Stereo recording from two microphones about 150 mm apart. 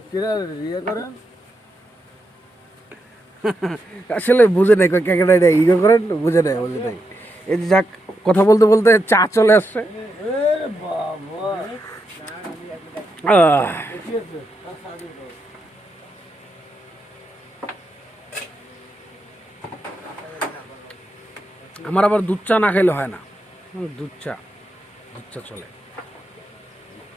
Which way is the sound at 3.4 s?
Centre (ahead or behind).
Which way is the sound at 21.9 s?
10° left (ahead or behind).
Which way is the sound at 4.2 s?
10° left (ahead or behind).